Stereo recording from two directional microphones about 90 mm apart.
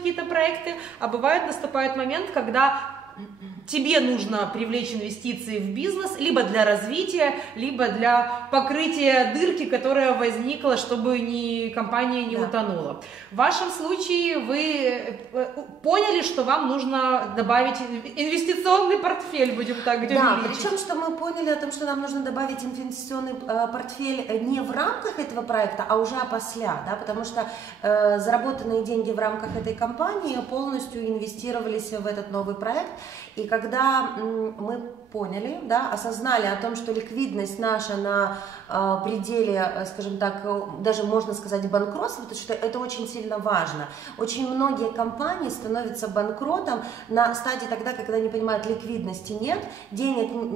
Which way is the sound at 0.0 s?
5° right (ahead or behind).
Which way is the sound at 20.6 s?
40° left (ahead or behind).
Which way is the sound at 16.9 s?
10° right (ahead or behind).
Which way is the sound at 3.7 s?
10° right (ahead or behind).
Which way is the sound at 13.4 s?
5° right (ahead or behind).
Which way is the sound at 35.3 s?
35° left (ahead or behind).